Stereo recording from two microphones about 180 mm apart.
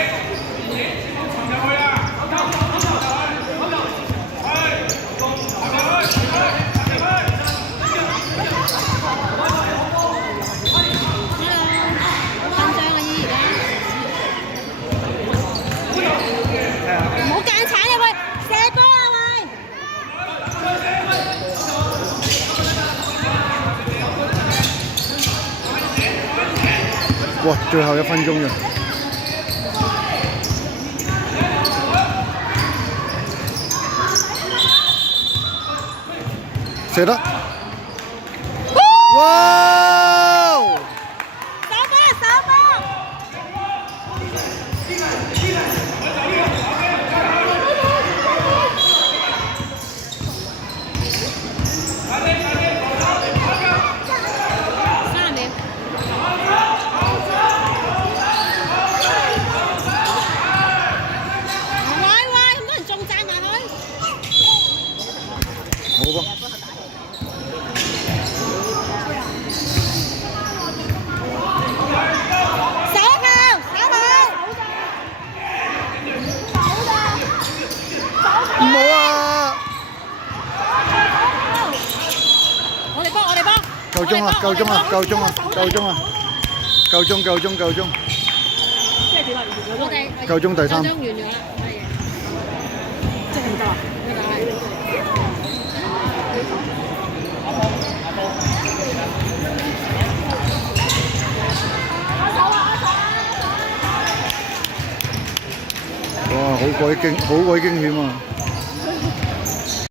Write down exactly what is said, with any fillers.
哇！最後一分鐘啊！射得！哇！手波手波！夠鐘啦！夠鐘啦！夠鐘啦！夠鐘啦！夠鐘夠鐘夠鐘！即係點啊？我哋夠鐘第三。夠鐘完咗啦，係。即係唔得啊！唔得係。哇！好鬼驚，好鬼驚險啊！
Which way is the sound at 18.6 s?
65° left (ahead or behind).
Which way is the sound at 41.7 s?
50° left (ahead or behind).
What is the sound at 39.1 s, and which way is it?
Crowd, 5° right (ahead or behind).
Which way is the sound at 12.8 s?
50° left (ahead or behind).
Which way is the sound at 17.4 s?
40° left (ahead or behind).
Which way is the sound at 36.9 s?
5° right (ahead or behind).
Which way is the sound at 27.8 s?
10° left (ahead or behind).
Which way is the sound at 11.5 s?
50° left (ahead or behind).